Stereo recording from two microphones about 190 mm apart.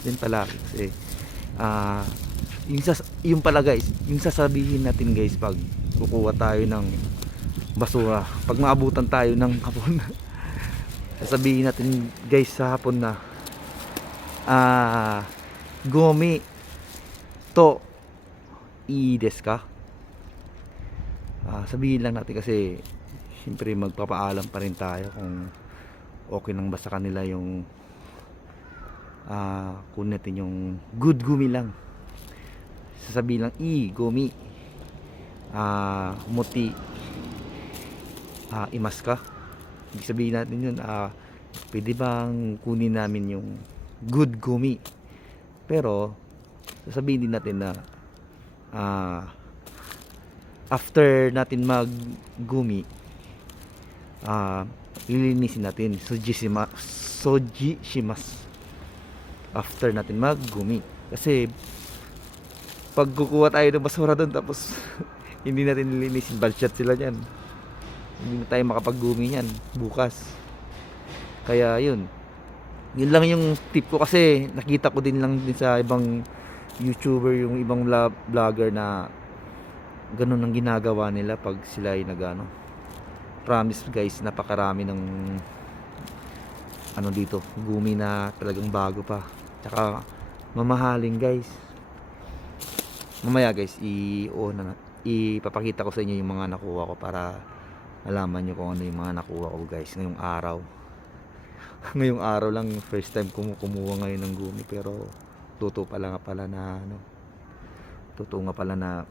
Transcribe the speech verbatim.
din pala kasi uh, yung, sas yung pala guys, yung sasabihin natin guys pag kukuha tayo ng basura, pag maabutan tayo ng hapon sasabihin natin guys sa hapon na ah uh, gomi to ii desu ka, uh, sabihin lang natin kasi siyempre magpapaalam pa rin tayo kung okay nang ba sa kanila yung uh, kung natin yung good gumi lang, sasabihin lang i gomi uh, muti uh, imas ka, ibig sabihin natin yun uh, pwede bang kunin namin yung good gumi, pero sasabihin din natin na uh, after natin mag gumi uh, ilinisin natin sojishima, sojishimasu after natin mag gumi, kasi pag kukuha tayo ng basura doon tapos hindi natin nilinisin, balchat sila dyan, hindi na tayo makapag-gumi yan bukas. Kaya yun, yun lang yung tip ko, kasi nakita ko din lang din sa ibang YouTuber, yung ibang vlogger na ganun ang ginagawa nila pag sila ay nagano. Promise guys, napakarami ng ano dito, gumi na talagang bago pa, tsaka mamahaling guys. Mamaya guys, i-on na, ipapakita ko sa inyo yung mga nakuha ko para malaman nyo kung ano yung mga nakuha ko guys ngayong araw. Ngayong araw lang, first time kum kumuha ngayon ng gumi, pero totoo pala nga pala na ano, totoo nga pala na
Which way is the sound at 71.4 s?
5° left (ahead or behind).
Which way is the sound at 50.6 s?
5° left (ahead or behind).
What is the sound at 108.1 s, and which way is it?
Speech, 10° left (ahead or behind).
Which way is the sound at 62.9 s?
5° left (ahead or behind).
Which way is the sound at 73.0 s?
5° left (ahead or behind).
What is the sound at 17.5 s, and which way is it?
Speech, 5° left (ahead or behind).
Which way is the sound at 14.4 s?
5° left (ahead or behind).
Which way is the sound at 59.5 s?
5° left (ahead or behind).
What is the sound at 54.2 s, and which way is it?
Speech, 5° left (ahead or behind).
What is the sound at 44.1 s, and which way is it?
Speech, 5° left (ahead or behind).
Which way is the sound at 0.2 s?
Centre (ahead or behind).